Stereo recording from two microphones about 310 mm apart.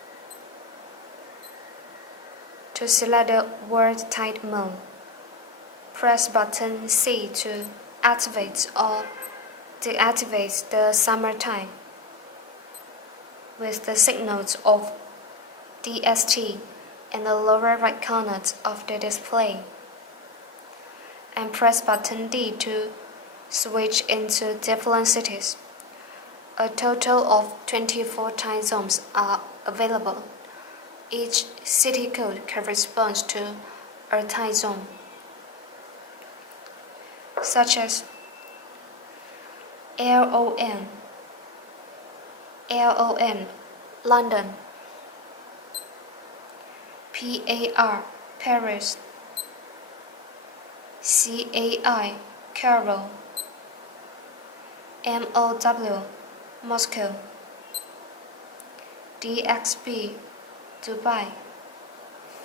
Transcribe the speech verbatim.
To select the word title mode, press button C to activate or deactivate the summertime with the signals of D S T in the lower right corner of the display, and press button D to switch into different cities. A total of twenty-four time zones are available. Each city code corresponds to a time zone, such as L O N, L O N, London, P A R, Paris, C A I, Cairo, M O W, Moscow, D X B, Dubai.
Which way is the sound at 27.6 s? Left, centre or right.
Centre.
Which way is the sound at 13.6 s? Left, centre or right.
Centre.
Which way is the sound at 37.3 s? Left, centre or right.
Centre.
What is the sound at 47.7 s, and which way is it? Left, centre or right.
A woman's voice, centre.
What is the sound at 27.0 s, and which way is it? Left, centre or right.
A woman's voice, centre.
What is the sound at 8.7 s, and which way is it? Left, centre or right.
A woman's voice, centre.